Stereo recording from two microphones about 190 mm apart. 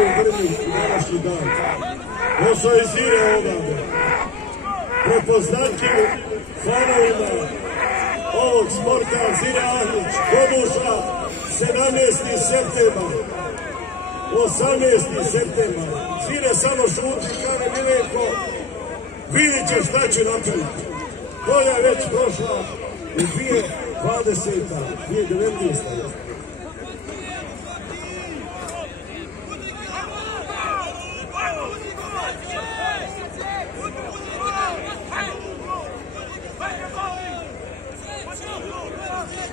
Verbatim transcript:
Ovo je zire odavde. Prepoznatljiv fanovima ovog sporta Zire Ahlić, Komuša, sedamnaesti septembar. osamnaesti septembar. Zire samo šuti, kaže Milenko, vidit ćeš šta ću napraviti. To je već prošla u dvije dvadeseta, dvije devetnaesta.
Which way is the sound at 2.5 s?
40° left (ahead or behind).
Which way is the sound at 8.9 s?
40° left (ahead or behind).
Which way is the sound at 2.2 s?
55° right (ahead or behind).